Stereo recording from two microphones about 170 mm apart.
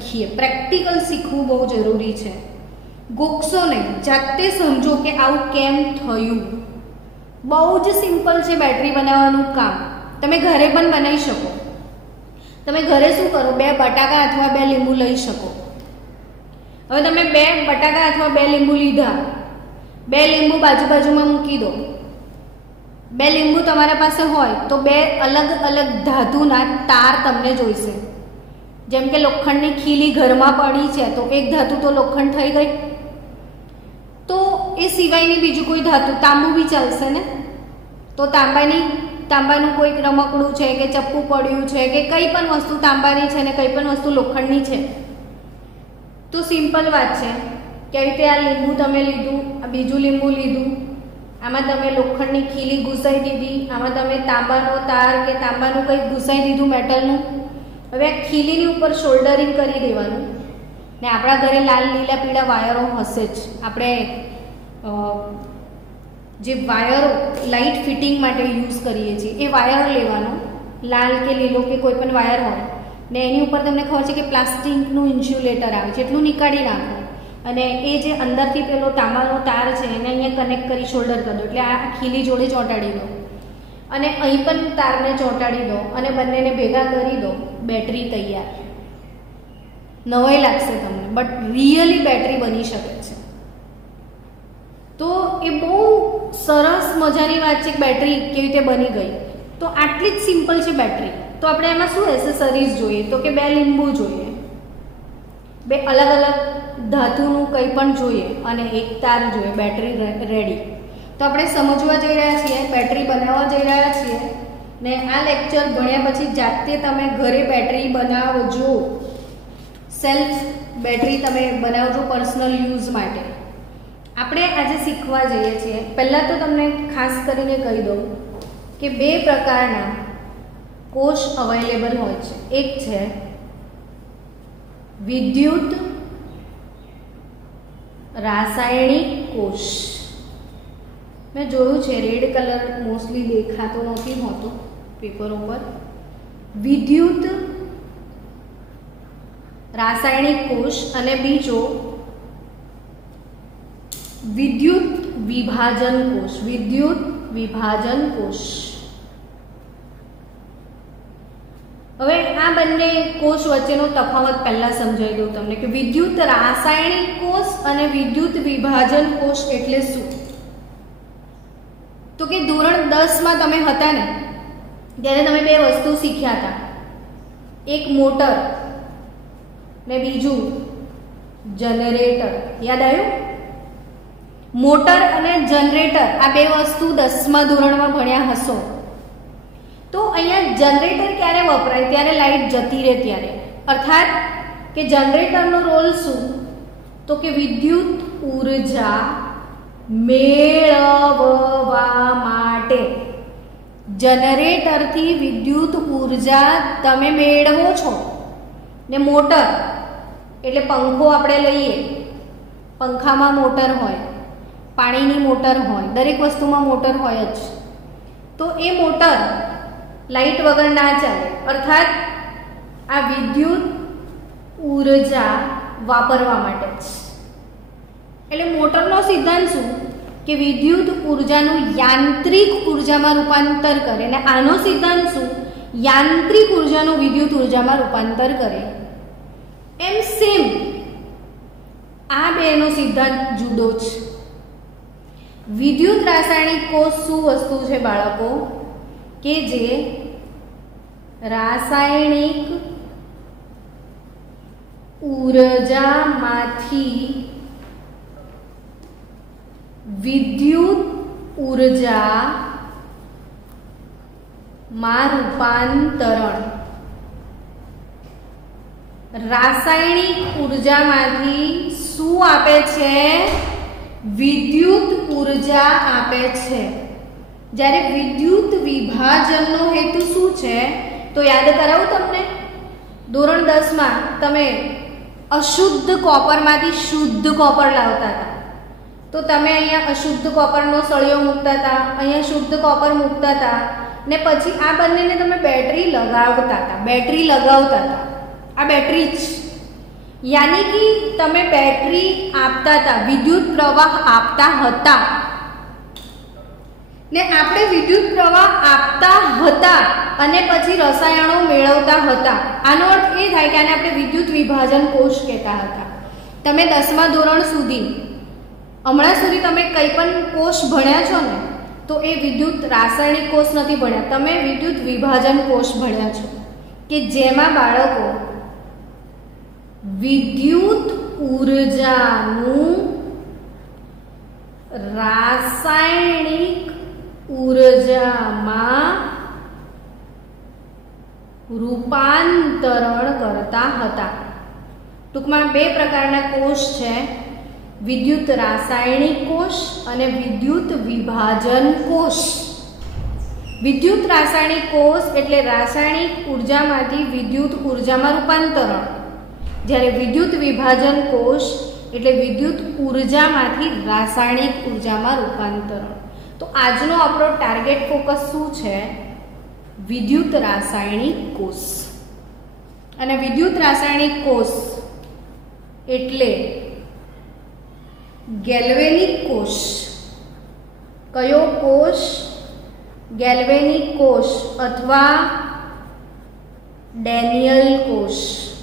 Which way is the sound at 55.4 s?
35° left (ahead or behind).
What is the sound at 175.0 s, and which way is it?
A woman's voice, 35° left (ahead or behind).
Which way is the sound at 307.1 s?
50° left (ahead or behind).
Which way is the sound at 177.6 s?
30° left (ahead or behind).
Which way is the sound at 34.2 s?
35° left (ahead or behind).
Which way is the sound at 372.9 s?
40° left (ahead or behind).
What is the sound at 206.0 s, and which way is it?
A woman's voice, 45° left (ahead or behind).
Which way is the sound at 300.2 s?
35° left (ahead or behind).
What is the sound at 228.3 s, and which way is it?
A woman's voice, 45° left (ahead or behind).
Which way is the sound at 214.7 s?
40° left (ahead or behind).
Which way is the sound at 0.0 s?
40° left (ahead or behind).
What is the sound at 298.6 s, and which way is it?
A woman's voice, 40° left (ahead or behind).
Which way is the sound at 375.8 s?
30° left (ahead or behind).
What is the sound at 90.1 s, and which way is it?
A woman's voice, 40° left (ahead or behind).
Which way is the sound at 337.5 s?
30° left (ahead or behind).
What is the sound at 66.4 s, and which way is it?
A woman's voice, 35° left (ahead or behind).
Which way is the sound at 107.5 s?
35° left (ahead or behind).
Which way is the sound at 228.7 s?
40° left (ahead or behind).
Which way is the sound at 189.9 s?
35° left (ahead or behind).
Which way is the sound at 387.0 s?
25° left (ahead or behind).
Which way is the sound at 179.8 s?
30° left (ahead or behind).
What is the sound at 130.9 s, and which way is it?
A woman's voice, 25° left (ahead or behind).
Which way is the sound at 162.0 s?
30° left (ahead or behind).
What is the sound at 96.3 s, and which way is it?
A woman's voice, 30° left (ahead or behind).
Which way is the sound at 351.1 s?
35° left (ahead or behind).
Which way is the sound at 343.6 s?
30° left (ahead or behind).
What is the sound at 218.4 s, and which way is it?
A woman's voice, 40° left (ahead or behind).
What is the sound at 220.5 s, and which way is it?
A woman's voice, 30° left (ahead or behind).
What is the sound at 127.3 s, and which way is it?
A woman's voice, 25° left (ahead or behind).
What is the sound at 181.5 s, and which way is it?
A woman's voice, 30° left (ahead or behind).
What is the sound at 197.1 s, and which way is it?
A woman's voice, 30° left (ahead or behind).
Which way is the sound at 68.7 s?
40° left (ahead or behind).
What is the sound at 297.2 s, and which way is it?
A woman's voice, 45° left (ahead or behind).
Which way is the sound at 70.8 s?
40° left (ahead or behind).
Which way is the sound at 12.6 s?
35° left (ahead or behind).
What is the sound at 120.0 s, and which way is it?
A woman's voice, 45° left (ahead or behind).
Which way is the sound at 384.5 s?
25° left (ahead or behind).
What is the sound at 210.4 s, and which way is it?
A woman's voice, 35° left (ahead or behind).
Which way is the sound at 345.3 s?
35° left (ahead or behind).